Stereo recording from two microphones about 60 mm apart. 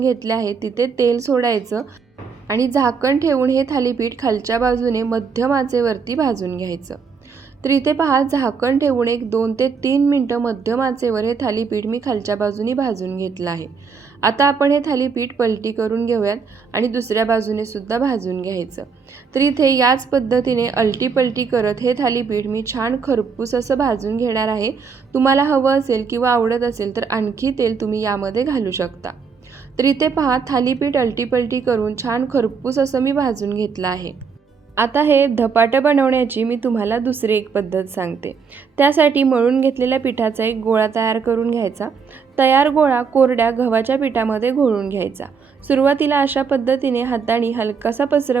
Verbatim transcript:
घेतले आहे तिथे तेल सोडायचं आणि झाकण ठेवून हे थालीपीठ खालच्या बाजूने मध्यम आचेवरती भाजून घ्यायचं। तर इथे पहा झाकण ठेवून एक दोन ते तीन मिनिटं मध्यम आचेवर हे थालीपीठ मी खालच्या बाजूने भाजून घेतलं आहे। आता आपण हे थालीपीठ पलटी करून घेऊयात आणि दुसऱ्या बाजूने सुद्धा भाजून घ्यायचं। तर इथे याच पद्धतीने अलटी पलटी करत हे थालीपीठ मी छान खरपूस असं भाजून घेणार आहे। तुम्हाला हवं असेल किंवा आवडत असेल तर आणखी तेल तुम्ही यामध्ये घालू शकता। तर इथे पहा थालीपीठ अलटी पलटी करून छान खरपूस असं मी भाजून घेतलं आहे। आता हे धपाटं बनवण्याची मी तुम्हाला दुसरी एक पद्धत सांगते। त्यासाठी मळून घेतलेल्या पिठाचा एक गोळा तयार करून घ्यायचा। तयार गोळा कोरड्या गव्हाच्या पिठामध्ये घोळून घ्यायचा। सुरुवातीला अशा पद्धतीने हाताने हलकासा पसरव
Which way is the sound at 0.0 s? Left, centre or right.
Right.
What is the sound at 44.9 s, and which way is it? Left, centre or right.
A woman's voice, right.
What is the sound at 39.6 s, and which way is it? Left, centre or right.
A woman's voice, right.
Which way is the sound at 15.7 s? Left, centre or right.
Right.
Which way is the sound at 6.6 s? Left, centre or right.
Right.